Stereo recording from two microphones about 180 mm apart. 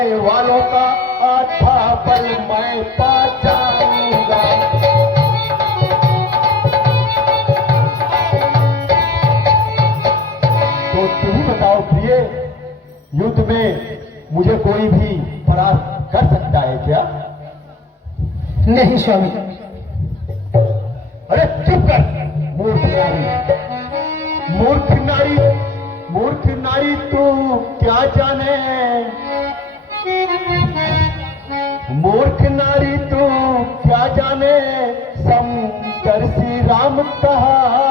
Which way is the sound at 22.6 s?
15° right (ahead or behind).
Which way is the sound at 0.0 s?
20° right (ahead or behind).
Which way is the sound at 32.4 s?
15° right (ahead or behind).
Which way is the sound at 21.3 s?
15° right (ahead or behind).